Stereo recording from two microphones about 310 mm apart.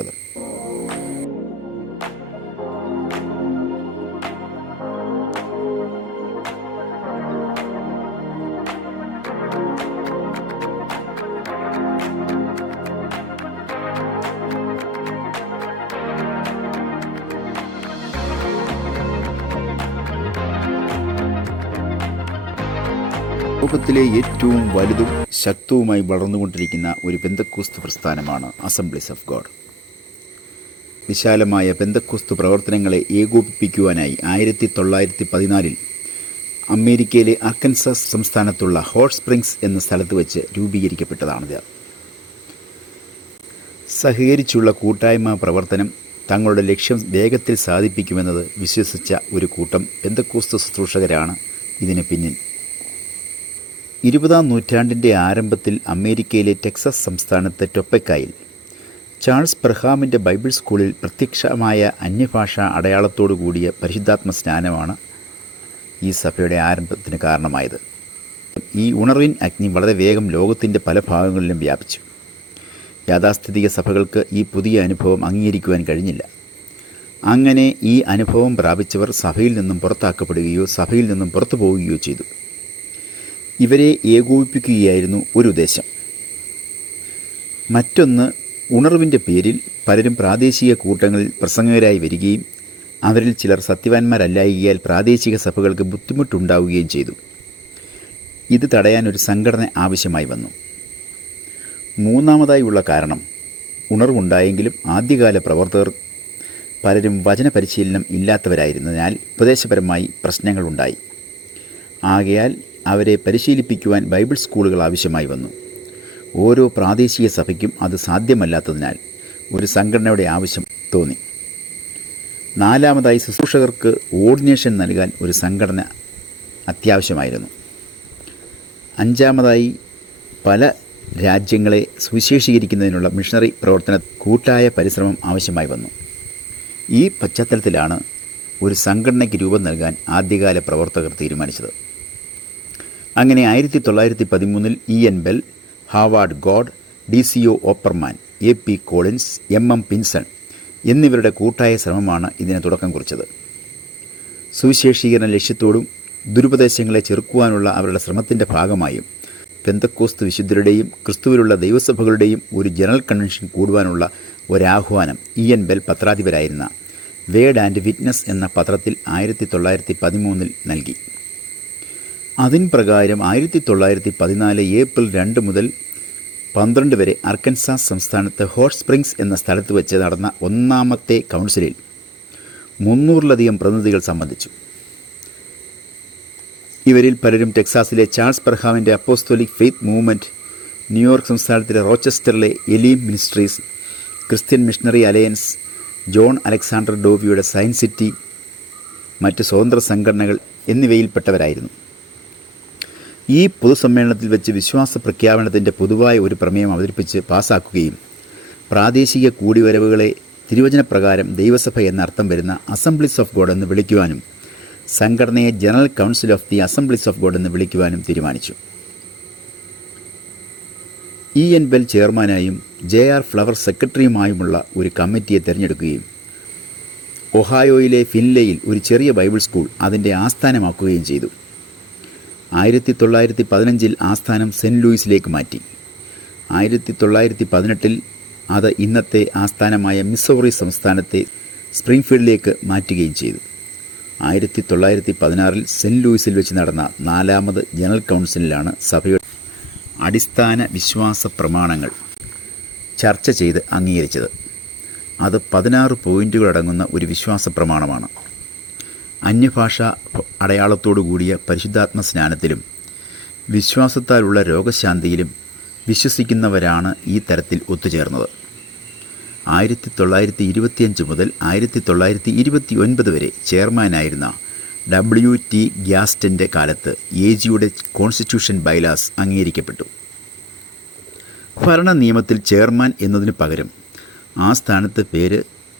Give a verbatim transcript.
ലോകത്തിലെ ഏറ്റവും വലുതും ശക്തവുമായി വളർന്നുകൊണ്ടിരിക്കുന്ന ഒരു പെന്തക്കോസ്ത് പ്രസ്ഥാനമാണ് അസംബ്ലീസ് ഓഫ് ഗോഡ്. വിശാലമായ പെന്തക്കോസ്ത് പ്രവർത്തനങ്ങളെ ഏകോപിപ്പിക്കുവാനായി ആയിരത്തി തൊള്ളായിരത്തി പതിനാലിൽ അമേരിക്കയിലെ അർക്കൻസാസ് സംസ്ഥാനത്തുള്ള ഹോട്ട് സ്പ്രിങ്സ് എന്ന സ്ഥലത്ത് വെച്ച് രൂപീകരിക്കപ്പെട്ടതാണിത്. സഹകരിച്ചുള്ള കൂട്ടായ്മ പ്രവർത്തനം തങ്ങളുടെ ലക്ഷ്യം വേഗത്തിൽ സാധിപ്പിക്കുമെന്നത് വിശ്വസിച്ച ഒരു കൂട്ടം പെന്തക്കോസ്ത് ശുശ്രൂഷകരാണ് ഇതിന് പിന്നിൽ. ഇരുപതാം നൂറ്റാണ്ടിൻ്റെ ആരംഭത്തിൽ അമേരിക്കയിലെ ടെക്സസ് സംസ്ഥാനത്തെ ടൊപ്പക്കായിൽ ചാൾസ് ബ്രഹാമിൻ്റെ ബൈബിൾ സ്കൂളിൽ പ്രത്യക്ഷമായ അന്യഭാഷാ അടയാളത്തോടു കൂടിയ പരിശുദ്ധാത്മ സ്നാനമാണ് ഈ സഭയുടെ ആരംഭത്തിന് കാരണമായത്. ഈ ഉണർവിൻ അഗ്നി വളരെ വേഗം ലോകത്തിൻ്റെ പല ഭാഗങ്ങളിലും വ്യാപിച്ചു. യാഥാസ്ഥിതിക സഭകൾക്ക് ഈ പുതിയ അനുഭവം അംഗീകരിക്കുവാൻ കഴിഞ്ഞില്ല. അങ്ങനെ ഈ അനുഭവം പ്രാപിച്ചവർ സഭയിൽ നിന്നും പുറത്താക്കപ്പെടുകയോ സഭയിൽ നിന്നും പുറത്തു പോവുകയോ ചെയ്തു. ഇവരെ ഏകോപിപ്പിക്കുകയായിരുന്നു ഒരു ഉദ്ദേശം. മറ്റൊന്ന്, ഉണർവിൻ്റെ പേരിൽ പലരും പ്രാദേശിക കൂട്ടങ്ങളിൽ പ്രസംഗകരായി വരികയും അവരിൽ ചിലർ സത്യവാന്മാരല്ലായകയാൽ പ്രാദേശിക സഭകൾക്ക് ബുദ്ധിമുട്ടുണ്ടാവുകയും ചെയ്തു. ഇത് തടയാൻ ഒരു സംഘടന ആവശ്യമായി വന്നു. മൂന്നാമതായുള്ള കാരണം, ഉണർവുണ്ടായെങ്കിലും ആദ്യകാല പ്രവർത്തകർ പലരും വചന പരിശീലനം ഇല്ലാത്തവരായിരുന്നതിനാൽ ഉപദേശപരമായി പ്രശ്നങ്ങളുണ്ടായി. ആകയാൽ അവരെ പരിശീലിപ്പിക്കുവാൻ ബൈബിൾ സ്കൂളുകൾ ആവശ്യമായി വന്നു. ഓരോ പ്രാദേശിക സഭയ്ക്കും അത് സാധ്യമല്ലാത്തതിനാൽ ഒരു സംഘടനയുടെ ആവശ്യം തോന്നി. നാലാമതായി, ശുശ്രൂഷകർക്ക് ഓർഡിനേഷൻ നൽകാൻ ഒരു സംഘടന അത്യാവശ്യമായിരുന്നു. അഞ്ചാമതായി, പല രാജ്യങ്ങളെ സുവിശേഷീകരിക്കുന്നതിനുള്ള മിഷണറി പ്രവർത്തന കൂട്ടായ പരിശ്രമം ആവശ്യമായി വന്നു. ഈ പശ്ചാത്തലത്തിലാണ് ഒരു സംഘടനയ്ക്ക് രൂപം നൽകാൻ ആദ്യകാല പ്രവർത്തകർ തീരുമാനിച്ചത്. അങ്ങനെ ആയിരത്തി തൊള്ളായിരത്തി പതിമൂന്നിൽ E N bell, Harvard God, D C O ഓപ്പർമാൻ, A P Collins, M M പിൻസൺ എന്നിവരുടെ കൂട്ടായ ശ്രമമാണ് ഇതിന് തുടക്കം കുറിച്ചത്. സുവിശേഷീകരണ ലക്ഷ്യത്തോടും ദുരുപദേശങ്ങളെ ചെറുക്കുവാനുള്ള അവരുടെ ശ്രമത്തിൻ്റെ ഭാഗമായും പെന്തക്കോസ്ത് വിശുദ്ധരുടെയും ക്രിസ്തുവിലുള്ള ദൈവസഭകളുടെയും ഒരു general convention കൂടുവാനുള്ള ഒരാഹ്വാനം E N bell പത്രാധിപരായിരുന്ന word and witness എന്ന പത്രത്തിൽ ആയിരത്തി തൊള്ളായിരത്തി പതിമൂന്നിൽ നൽകി. അതിൻ പ്രകാരം ആയിരത്തി തൊള്ളായിരത്തി പതിനാല് ഏപ്രിൽ രണ്ട് മുതൽ പന്ത്രണ്ട് വരെ അർക്കൻസാസ് സംസ്ഥാനത്ത് ഹോട്ട് സ്പ്രിങ്സ് എന്ന സ്ഥലത്ത് വെച്ച് നടന്ന ഒന്നാമത്തെ കൗൺസിലിൽ മുന്നൂറിലധികം പ്രതിനിധികൾ സംബന്ധിച്ചു. ഇവരിൽ പലരും ടെക്സാസിലെ Charles ബ്രഹാമിൻ്റെ apostolic faith movement, New York സംസ്ഥാനത്തിലെ റോച്ചസ്റ്ററിലെ എലീം ministries, Christian missionary alliance, John Alexander ഡോവിയുടെ science city, മറ്റ് സ്വതന്ത്ര സംഘടനകൾ എന്നിവയിൽപ്പെട്ടവരായിരുന്നു. ഈ പൊതുസമ്മേളനത്തിൽ വെച്ച് വിശ്വാസ പ്രഖ്യാപനത്തിൻ്റെ പൊതുവായ ഒരു പ്രമേയം അവതരിപ്പിച്ച് പാസാക്കുകയും പ്രാദേശിക കൂടിവരവുകളെ തിരുവചനപ്രകാരം ദൈവസഭ എന്നർത്ഥം വരുന്ന അസംബ്ലീസ് ഓഫ് ഗോഡ് എന്ന് വിളിക്കുവാനും സംഘടനയെ general council of the assemblies of God എന്ന് വിളിക്കുവാനും തീരുമാനിച്ചു. E N bell ചെയർമാനായും J R flower സെക്രട്ടറിയുമായുമുള്ള ഒരു കമ്മിറ്റിയെ തിരഞ്ഞെടുക്കുകയും ഒഹായോയിലെ ഫിൻലേയിൽ ഒരു ചെറിയ ബൈബിൾ സ്കൂൾ അതിൻ്റെ ആസ്ഥാനമാക്കുകയും ചെയ്തു. ആയിരത്തി തൊള്ളായിരത്തി പതിനഞ്ചിൽ ആസ്ഥാനം സെൻറ്റ് ലൂയിസിലേക്ക് മാറ്റി. ആയിരത്തി തൊള്ളായിരത്തി പതിനെട്ടിൽ അത് ഇന്നത്തെ ആസ്ഥാനമായ മിസൗറി സംസ്ഥാനത്തെ സ്പ്രിംഗ്ഫീൽഡിലേക്ക് മാറ്റുകയും ചെയ്തു. ആയിരത്തി തൊള്ളായിരത്തി പതിനാറിൽ സെൻറ്റ് ലൂയിസിൽ വെച്ച് നടന്ന നാലാമത് ജനറൽ കൗൺസിലിലാണ് സഭയുടെ അടിസ്ഥാന വിശ്വാസ പ്രമാണങ്ങൾ ചർച്ച ചെയ്ത് അംഗീകരിച്ചത്. അത് പതിനാറ് പോയിൻറ്റുകളടങ്ങുന്ന ഒരു വിശ്വാസ പ്രമാണമാണ്. അന്യഭാഷ അടയാളത്തോടു കൂടിയ പരിശുദ്ധാത്മ സ്നാനത്തിലും വിശ്വാസത്താലുള്ള രോഗശാന്തിയിലും വിശ്വസിക്കുന്നവരാണ് ഈ തരത്തിൽ ഒത്തുചേർന്നത്. ആയിരത്തി തൊള്ളായിരത്തി ഇരുപത്തിയഞ്ച് മുതൽ ആയിരത്തി തൊള്ളായിരത്തി ഇരുപത്തി ഒൻപത് വരെ ചെയർമാനായിരുന്ന ഡബ്ല്യു ടി ഗ്യാസ്റ്റൻ്റെ കാലത്ത് എ ജിയുടെ കോൺസ്റ്റിറ്റ്യൂഷൻ ബൈലാസ് അംഗീകരിക്കപ്പെട്ടു. ഭരണ നിയമത്തിൽ ചെയർമാൻ എന്നതിന് പകരം ആ സ്ഥാനത്ത് പേര്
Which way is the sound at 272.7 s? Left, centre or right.
Left.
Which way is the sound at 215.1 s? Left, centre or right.
Left.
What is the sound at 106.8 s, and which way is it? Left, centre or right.
Speech, left.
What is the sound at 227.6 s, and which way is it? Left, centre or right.
Speech, left.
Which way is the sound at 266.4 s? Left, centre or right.
Left.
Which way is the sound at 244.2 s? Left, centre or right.
Left.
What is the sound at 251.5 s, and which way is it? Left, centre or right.
Speech, left.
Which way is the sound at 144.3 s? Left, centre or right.
Left.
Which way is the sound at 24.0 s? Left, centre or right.
Left.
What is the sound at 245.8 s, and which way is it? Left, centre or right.
Speech, left.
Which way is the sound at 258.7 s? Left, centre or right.
Left.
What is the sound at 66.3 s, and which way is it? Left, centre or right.
Speech, left.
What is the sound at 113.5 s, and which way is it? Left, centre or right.
Speech, left.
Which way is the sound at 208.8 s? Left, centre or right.
Left.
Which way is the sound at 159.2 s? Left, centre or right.
Left.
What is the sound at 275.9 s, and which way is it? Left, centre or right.
Speech, left.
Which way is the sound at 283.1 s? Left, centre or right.
Left.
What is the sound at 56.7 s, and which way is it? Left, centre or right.
Speech, left.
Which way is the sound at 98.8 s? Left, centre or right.
Left.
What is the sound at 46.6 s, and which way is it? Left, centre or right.
Speech, left.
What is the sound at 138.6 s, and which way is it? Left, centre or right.
Speech, left.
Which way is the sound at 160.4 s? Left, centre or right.
Left.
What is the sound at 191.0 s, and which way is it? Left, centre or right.
Speech, left.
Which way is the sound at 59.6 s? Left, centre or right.
Left.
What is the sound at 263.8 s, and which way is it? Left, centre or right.
Speech, left.